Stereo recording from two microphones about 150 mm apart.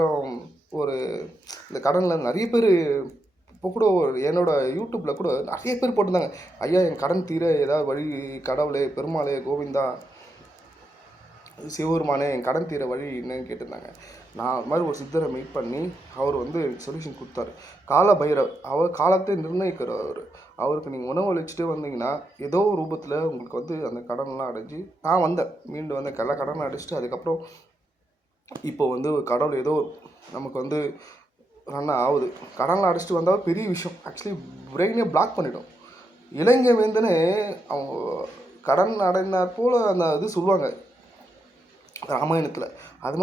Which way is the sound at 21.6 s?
20° left (ahead or behind).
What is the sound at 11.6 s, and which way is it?
Speech, 25° left (ahead or behind).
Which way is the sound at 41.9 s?
20° left (ahead or behind).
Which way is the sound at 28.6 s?
25° left (ahead or behind).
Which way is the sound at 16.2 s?
20° left (ahead or behind).